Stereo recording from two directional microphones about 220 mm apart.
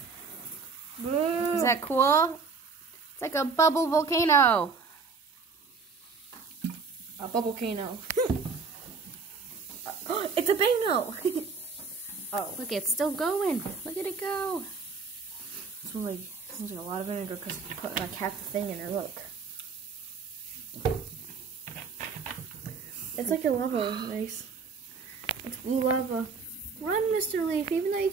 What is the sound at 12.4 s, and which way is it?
Speech, centre (ahead or behind).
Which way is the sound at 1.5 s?
15° left (ahead or behind).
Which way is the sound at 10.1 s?
25° right (ahead or behind).